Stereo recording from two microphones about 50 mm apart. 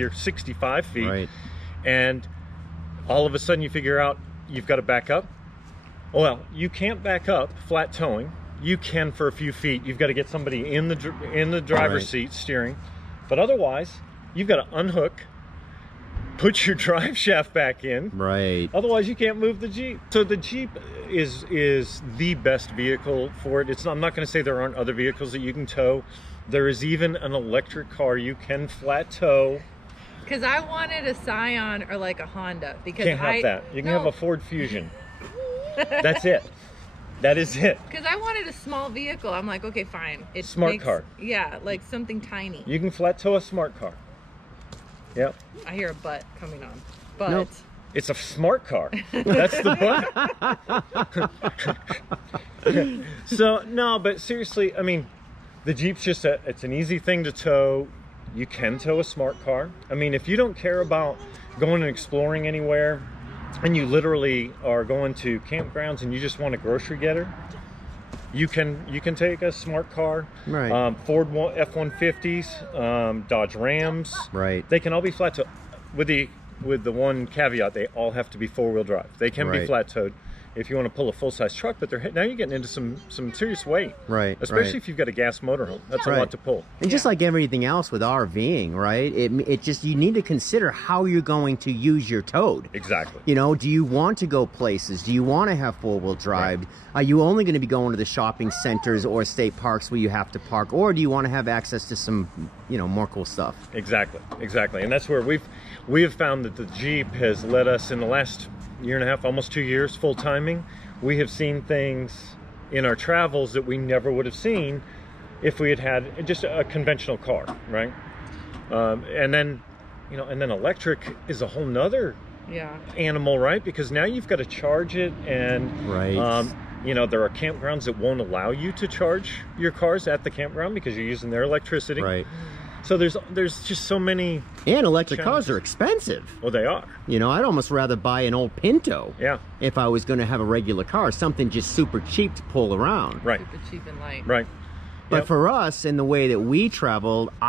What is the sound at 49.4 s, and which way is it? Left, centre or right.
Speech, centre.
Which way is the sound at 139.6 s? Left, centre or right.
Left.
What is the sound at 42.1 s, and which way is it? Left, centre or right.
Speech, centre.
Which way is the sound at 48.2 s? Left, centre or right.
Centre.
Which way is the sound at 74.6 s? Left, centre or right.
Centre.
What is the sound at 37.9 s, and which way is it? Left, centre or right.
Speech, centre.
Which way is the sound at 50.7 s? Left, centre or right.
Right.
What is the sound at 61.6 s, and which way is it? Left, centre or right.
Speech, centre.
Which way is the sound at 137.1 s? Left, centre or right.
Left.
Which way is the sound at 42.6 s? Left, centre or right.
Centre.